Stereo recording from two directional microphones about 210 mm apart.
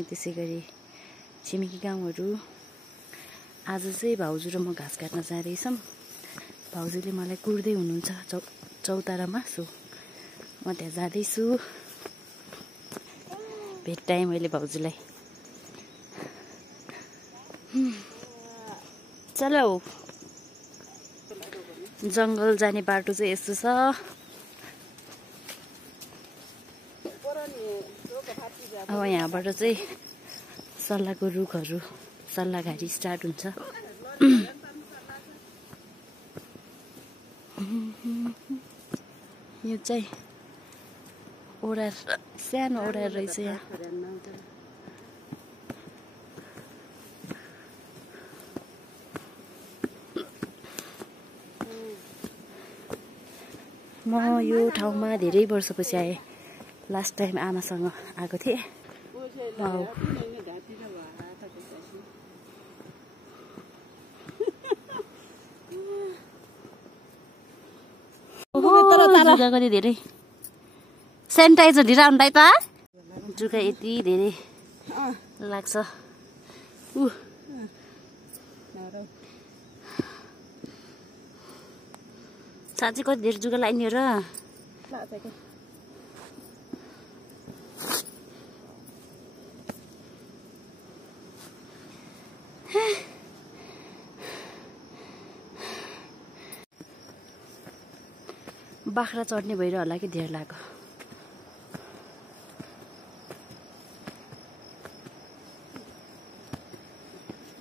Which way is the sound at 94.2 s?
5° right (ahead or behind).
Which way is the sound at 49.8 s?
5° right (ahead or behind).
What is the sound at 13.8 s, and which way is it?
Speech, centre (ahead or behind).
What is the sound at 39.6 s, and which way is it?
Speech, centre (ahead or behind).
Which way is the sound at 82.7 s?
Centre (ahead or behind).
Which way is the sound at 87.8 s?
15° left (ahead or behind).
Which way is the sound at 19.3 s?
Centre (ahead or behind).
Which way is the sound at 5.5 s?
5° right (ahead or behind).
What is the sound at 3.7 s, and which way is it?
Speech, 5° right (ahead or behind).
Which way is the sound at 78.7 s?
45° right (ahead or behind).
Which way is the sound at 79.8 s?
Centre (ahead or behind).